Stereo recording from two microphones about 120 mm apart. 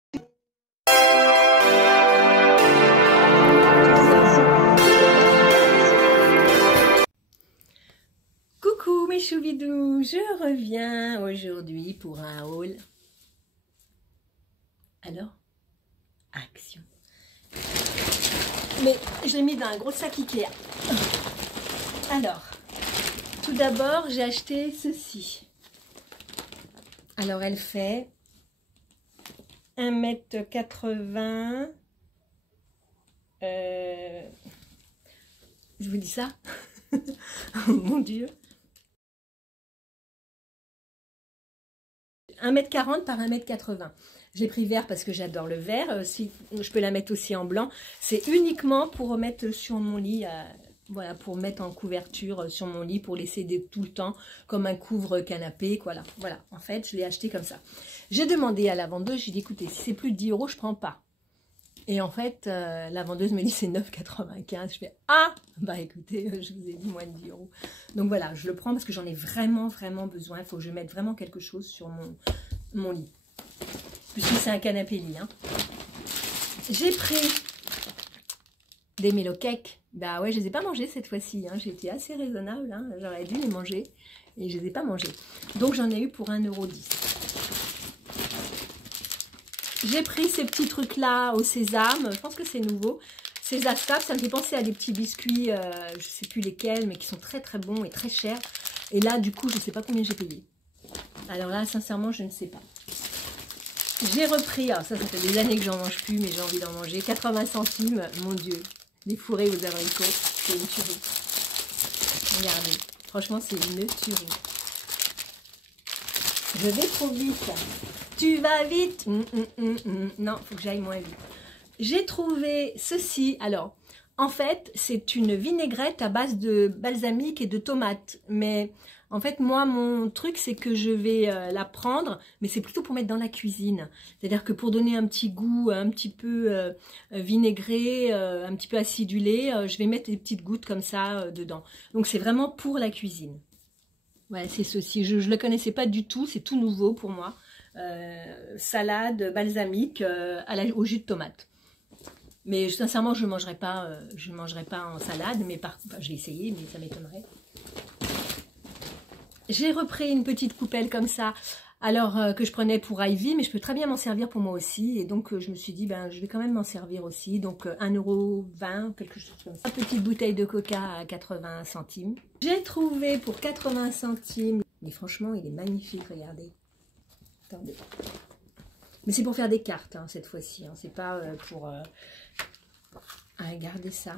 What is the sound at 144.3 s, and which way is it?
Speech, 15° right (ahead or behind).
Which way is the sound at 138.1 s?
10° left (ahead or behind).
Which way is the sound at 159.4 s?
10° left (ahead or behind).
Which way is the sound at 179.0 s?
30° left (ahead or behind).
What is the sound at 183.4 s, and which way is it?
Speech, 30° left (ahead or behind).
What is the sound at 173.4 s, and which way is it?
Speech, 25° left (ahead or behind).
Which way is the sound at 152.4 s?
10° left (ahead or behind).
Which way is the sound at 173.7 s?
35° left (ahead or behind).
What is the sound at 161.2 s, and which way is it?
Speech, 15° left (ahead or behind).